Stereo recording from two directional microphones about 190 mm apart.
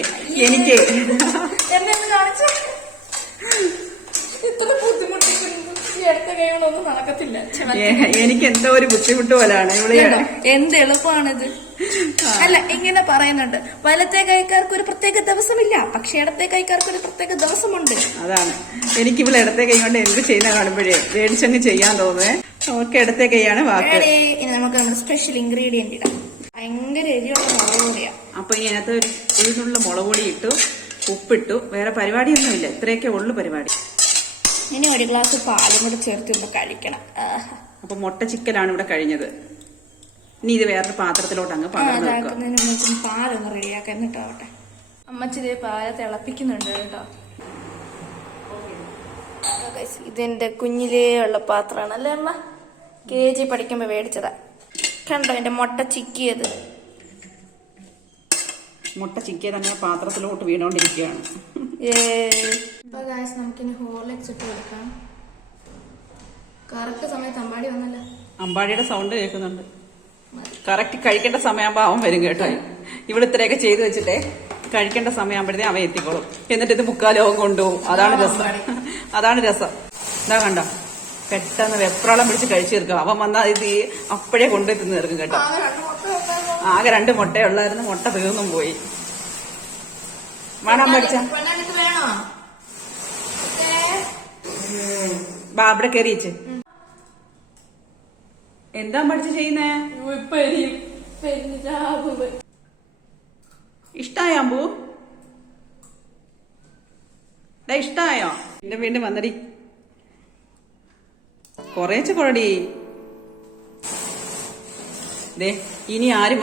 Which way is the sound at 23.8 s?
55° left (ahead or behind).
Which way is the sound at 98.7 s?
10° right (ahead or behind).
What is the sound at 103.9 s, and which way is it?
Speech, centre (ahead or behind).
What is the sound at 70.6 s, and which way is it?
A woman's voice, 5° left (ahead or behind).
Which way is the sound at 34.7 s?
40° left (ahead or behind).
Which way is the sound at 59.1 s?
35° right (ahead or behind).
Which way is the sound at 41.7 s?
45° left (ahead or behind).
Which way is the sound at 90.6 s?
10° left (ahead or behind).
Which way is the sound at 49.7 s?
Centre (ahead or behind).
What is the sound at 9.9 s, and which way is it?
A woman's voice, 45° left (ahead or behind).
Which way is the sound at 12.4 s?
50° left (ahead or behind).